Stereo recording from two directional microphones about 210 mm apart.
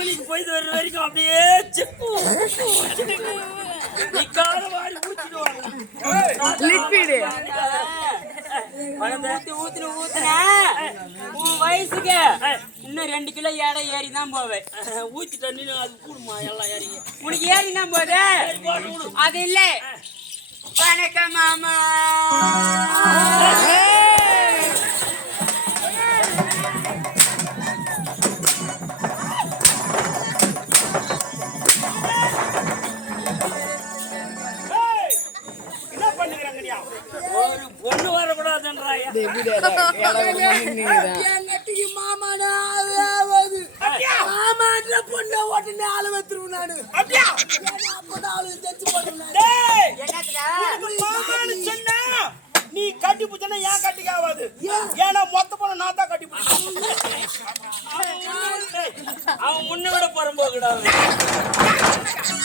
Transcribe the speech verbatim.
போயிட்டு வர்ற வரைக்கும் அப்படியே நிக்காத மாதிரி ஊத்திடுவாங்க. ஊத்துன ஊத்துன உன் வயசுக்கு இன்னும் ரெண்டு கிலோ ஏடை ஏறி தான் போவேன். ஊத்தி தண்ணி அது கூடுமா எல்லாம் ஏறி உனக்கு ஏறி தான் போதே அது இல்ல. வணக்கம் மாமா. ஒரு பொண்ணு வரக்கூடாதுன்றாயா மாமான்ற பொண்ணை ஓட்டுனே ஆள வச்சிருவேன் நானு. அப்படியா அப்பதான் அவளுக்கு தெரிஞ்சு போடுவேன். சொன்னா நீ கட்டி புச்சனா ஏன் கட்டிக்க ஆகாது? ஏன்னா மொத்த பொண்ணு நான் தான் கட்டி புடிச்சேன். அவன் முன்ன விட பரம்போக்குடா.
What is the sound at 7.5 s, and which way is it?
Speech, 15° right (ahead or behind).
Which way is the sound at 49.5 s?
5° right (ahead or behind).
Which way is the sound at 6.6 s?
10° left (ahead or behind).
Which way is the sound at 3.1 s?
35° left (ahead or behind).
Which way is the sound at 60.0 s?
20° left (ahead or behind).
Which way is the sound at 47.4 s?
30° right (ahead or behind).